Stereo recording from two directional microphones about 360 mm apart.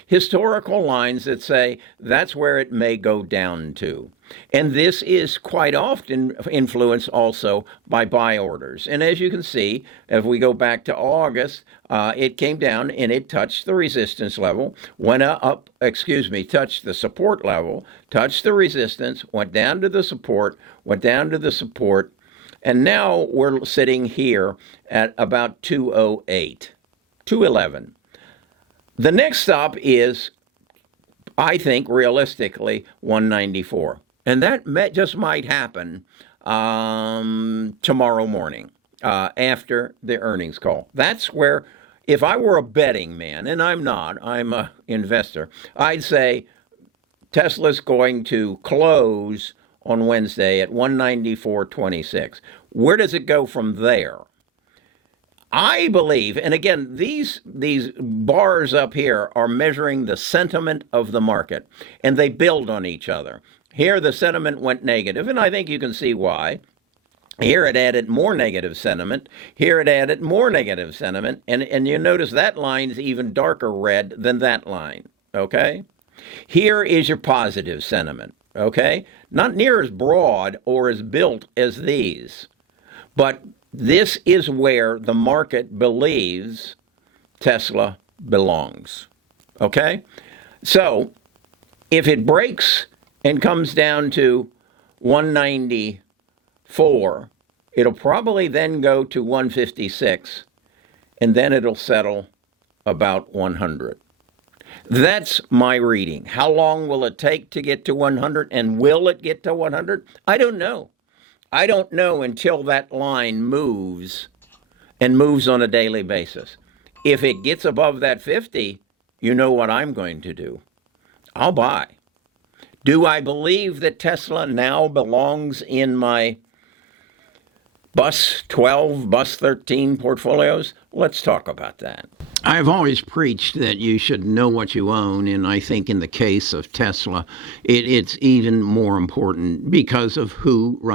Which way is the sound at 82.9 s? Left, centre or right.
Centre.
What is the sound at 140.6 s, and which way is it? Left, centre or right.
Speech, centre.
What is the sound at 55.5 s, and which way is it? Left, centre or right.
Speech, centre.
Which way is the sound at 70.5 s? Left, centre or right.
Centre.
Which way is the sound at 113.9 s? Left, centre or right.
Centre.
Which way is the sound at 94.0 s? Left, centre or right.
Centre.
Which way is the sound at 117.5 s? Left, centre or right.
Centre.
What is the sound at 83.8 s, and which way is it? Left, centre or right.
Speech, centre.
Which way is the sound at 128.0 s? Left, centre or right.
Centre.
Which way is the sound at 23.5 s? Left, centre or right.
Centre.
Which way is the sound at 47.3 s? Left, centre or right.
Centre.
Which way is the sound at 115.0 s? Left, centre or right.
Centre.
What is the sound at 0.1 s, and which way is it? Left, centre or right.
Speech, centre.